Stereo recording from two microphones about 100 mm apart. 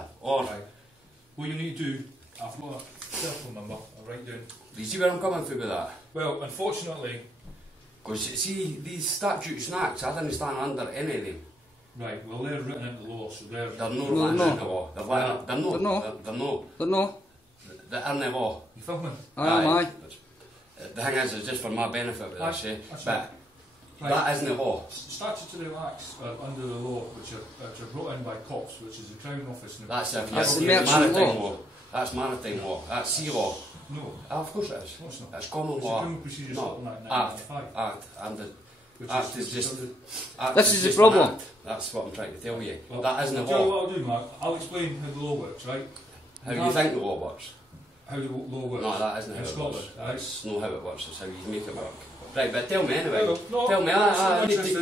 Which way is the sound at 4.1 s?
10° right (ahead or behind).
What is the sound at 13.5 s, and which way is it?
Speech, 10° right (ahead or behind).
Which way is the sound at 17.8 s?
5° right (ahead or behind).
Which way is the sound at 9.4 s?
5° right (ahead or behind).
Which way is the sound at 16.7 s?
15° left (ahead or behind).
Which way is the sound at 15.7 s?
15° left (ahead or behind).